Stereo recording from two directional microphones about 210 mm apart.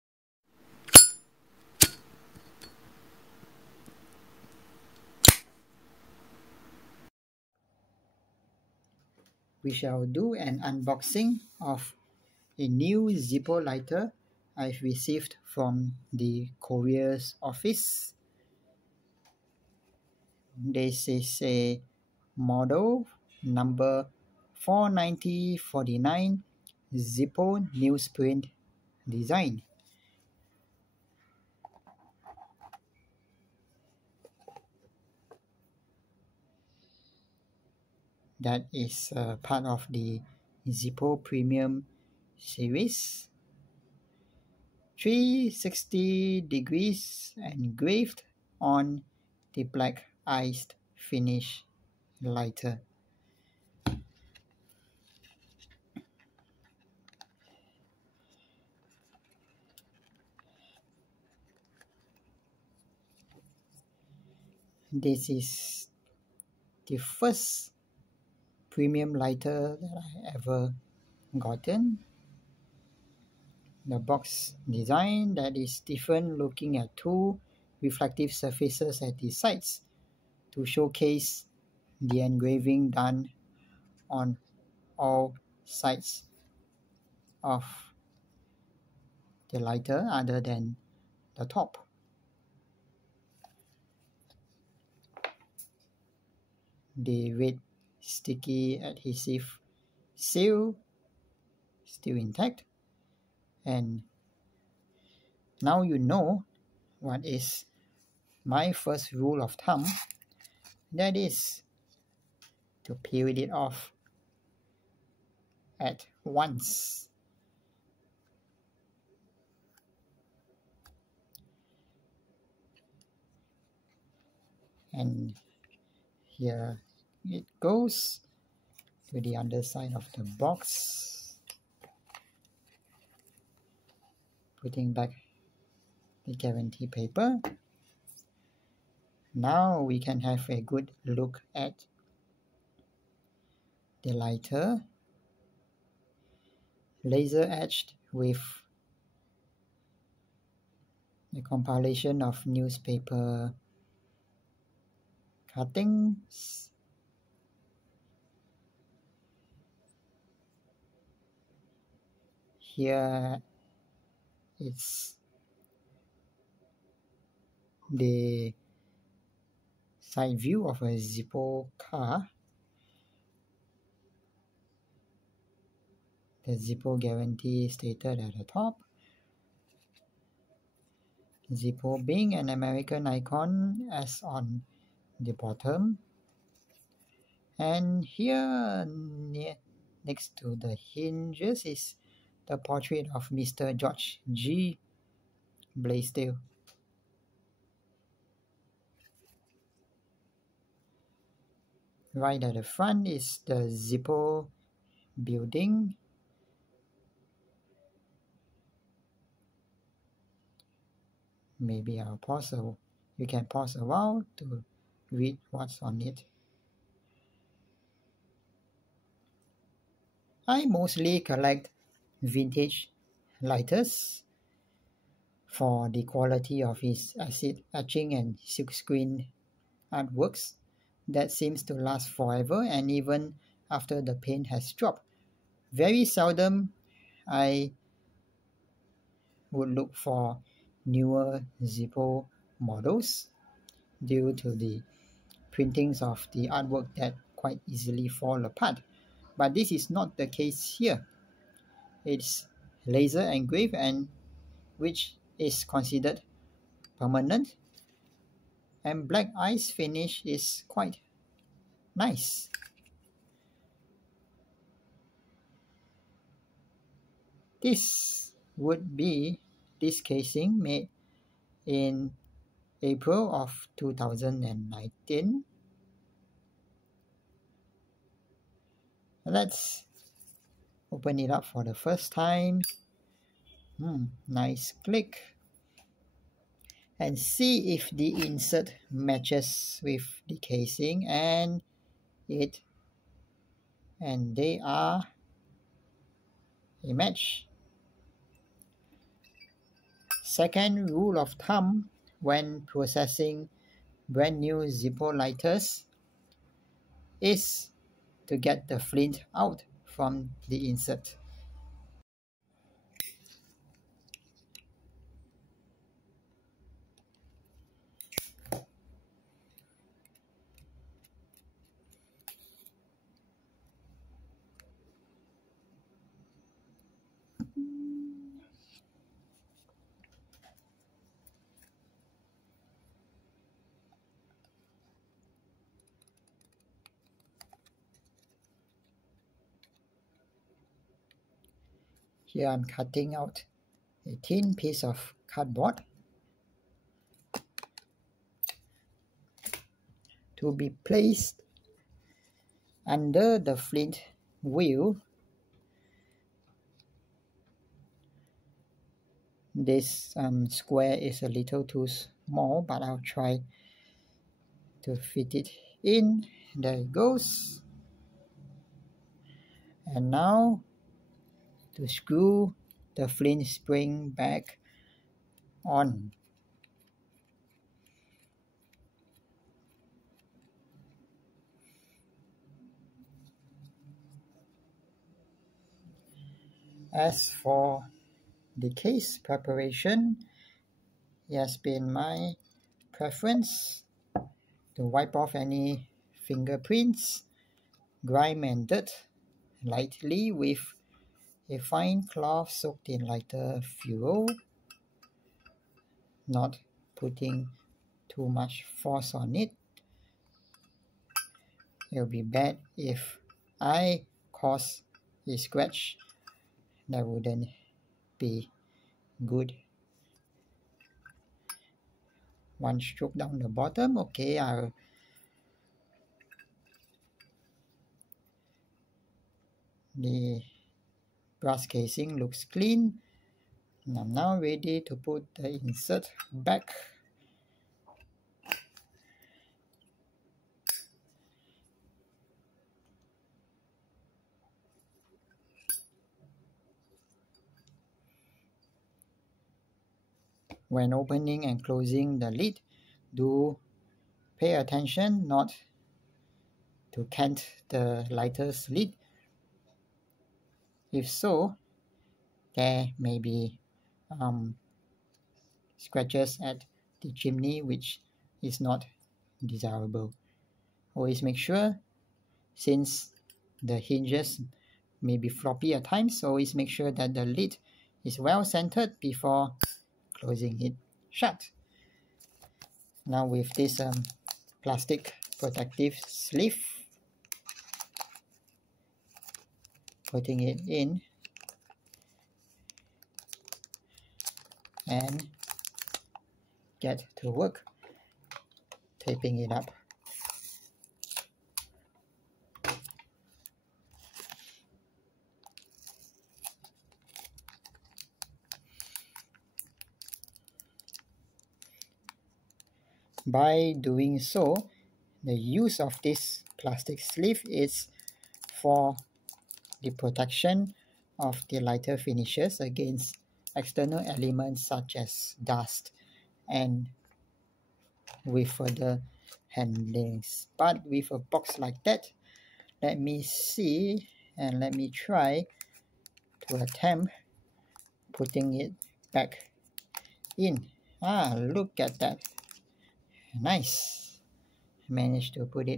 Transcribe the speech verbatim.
We shall do an unboxing of a new Zippo lighter I've received from the courier's office. This is a model number four ninety forty-nine Zippo newsprint design. That is uh, part of the Zippo Premium series. three hundred sixty degrees engraved on the black iced finish lighter. This is the first premium lighter that I ever gotten. The box design that is different, looking at two reflective surfaces at the sides to showcase the engraving done on all sides of the lighter other than the top. The red sticky adhesive seal still intact, and now you know what is my first rule of thumb, that is to peel it off at once. And here it goes to the underside of the box, putting back the guarantee paper. Now we can have a good look at the lighter, laser etched with the compilation of newspaper cuttings. Here it's the side view of a Zippo car. The Zippo guarantee stated at the top. Zippo being an American icon as on the bottom. And here near, next to the hinges is the portrait of Mister George G. Blaisdell. Right at the front is the Zippo building. Maybe I'll pause a, you can pause a while to read what's on it. I mostly collect vintage lighters for the quality of his acid etching and silkscreen artworks that seems to last forever and even after the paint has dropped. Very seldom I would look for newer Zippo models due to the printings of the artwork that quite easily fall apart. But this is not the case here. It's laser engraved, and which is considered permanent, and black ice finish is quite nice. This would be this casing made in April of two thousand nineteen. Let's open it up for the first time Hmm, nice. Click and see if the insert matches with the casing, and it and they are a match. Second rule of thumb when processing brand new Zippo lighters is to get the flint out from the insert. Here I'm cutting out a thin piece of cardboard to be placed under the flint wheel. This um, square is a little too small, but I'll try to fit it in. There it goes. And now to screw the flint spring back on. As for the case preparation, it has been my preference to wipe off any fingerprints, grime and dirt lightly with a fine cloth soaked in lighter fuel, not putting too much force on it. It will be bad if I cause a scratch. That wouldn't be good. One stroke down the bottom. Okay, I'll the brass casing looks clean. And I'm now ready to put the insert back. When opening and closing the lid, do pay attention not to cant the lighter's lid. If so, there may be um, scratches at the chimney, which is not desirable. Always make sure, since the hinges may be floppy at times, always make sure that the lid is well centered before closing it shut. Now with this um, plastic protective sleeve, putting it in and get to work taping it up. By doing so, the use of this plastic sleeve is for the protection of the lighter finishes against external elements such as dust and with further handlings. But with a box like that, let me see and let me try to attempt putting it back in. Ah, look at that. Nice. Managed to put it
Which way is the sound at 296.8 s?
5° left (ahead or behind).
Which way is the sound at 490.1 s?
Centre (ahead or behind).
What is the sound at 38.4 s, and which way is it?
Speech, 5° left (ahead or behind).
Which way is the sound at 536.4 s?
25° right (ahead or behind).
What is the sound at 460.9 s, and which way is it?
Speech, centre (ahead or behind).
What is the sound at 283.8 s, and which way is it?
Speech, centre (ahead or behind).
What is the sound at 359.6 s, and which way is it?
Speech, centre (ahead or behind).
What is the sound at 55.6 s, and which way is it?
Pant, centre (ahead or behind).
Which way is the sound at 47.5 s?
5° left (ahead or behind).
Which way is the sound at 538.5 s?
Centre (ahead or behind).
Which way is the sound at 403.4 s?
Centre (ahead or behind).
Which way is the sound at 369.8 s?
5° right (ahead or behind).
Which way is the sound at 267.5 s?
5° left (ahead or behind).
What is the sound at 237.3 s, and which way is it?
Speech, centre (ahead or behind).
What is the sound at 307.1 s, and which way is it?
Speech, centre (ahead or behind).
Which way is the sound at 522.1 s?
Centre (ahead or behind).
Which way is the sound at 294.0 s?
5° left (ahead or behind).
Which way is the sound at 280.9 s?
Centre (ahead or behind).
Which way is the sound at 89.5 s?
5° left (ahead or behind).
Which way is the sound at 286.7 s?
Centre (ahead or behind).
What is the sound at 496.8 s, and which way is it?
Speech, 10° right (ahead or behind).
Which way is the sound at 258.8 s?
Centre (ahead or behind).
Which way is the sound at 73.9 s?
Centre (ahead or behind).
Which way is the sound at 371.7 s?
5° right (ahead or behind).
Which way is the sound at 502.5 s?
50° right (ahead or behind).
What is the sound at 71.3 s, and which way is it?
Speech, centre (ahead or behind).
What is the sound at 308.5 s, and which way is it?
Speech, centre (ahead or behind).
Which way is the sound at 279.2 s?
5° left (ahead or behind).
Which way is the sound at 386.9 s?
10° right (ahead or behind).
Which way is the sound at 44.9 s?
5° left (ahead or behind).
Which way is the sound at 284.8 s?
Centre (ahead or behind).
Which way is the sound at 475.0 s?
Centre (ahead or behind).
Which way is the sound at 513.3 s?
Centre (ahead or behind).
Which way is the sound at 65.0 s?
Centre (ahead or behind).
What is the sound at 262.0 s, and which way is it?
Speech, centre (ahead or behind).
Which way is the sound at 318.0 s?
55° right (ahead or behind).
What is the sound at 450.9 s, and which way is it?
Speech, centre (ahead or behind).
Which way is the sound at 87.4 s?
Centre (ahead or behind).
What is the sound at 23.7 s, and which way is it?
Speech, 5° left (ahead or behind).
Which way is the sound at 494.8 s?
Centre (ahead or behind).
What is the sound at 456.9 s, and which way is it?
Speech, centre (ahead or behind).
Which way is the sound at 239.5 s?
Centre (ahead or behind).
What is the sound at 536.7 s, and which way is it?
Speech, centre (ahead or behind).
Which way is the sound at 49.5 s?
5° left (ahead or behind).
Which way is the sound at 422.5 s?
Centre (ahead or behind).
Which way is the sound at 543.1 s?
Centre (ahead or behind).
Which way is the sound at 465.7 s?
Centre (ahead or behind).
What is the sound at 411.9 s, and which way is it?
Speech, centre (ahead or behind).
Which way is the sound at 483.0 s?
Centre (ahead or behind).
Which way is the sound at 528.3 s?
Centre (ahead or behind).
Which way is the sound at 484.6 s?
Centre (ahead or behind).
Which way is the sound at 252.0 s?
Centre (ahead or behind).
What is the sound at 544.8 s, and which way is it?
Speech, centre (ahead or behind).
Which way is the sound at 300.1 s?
Centre (ahead or behind).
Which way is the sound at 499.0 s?
Centre (ahead or behind).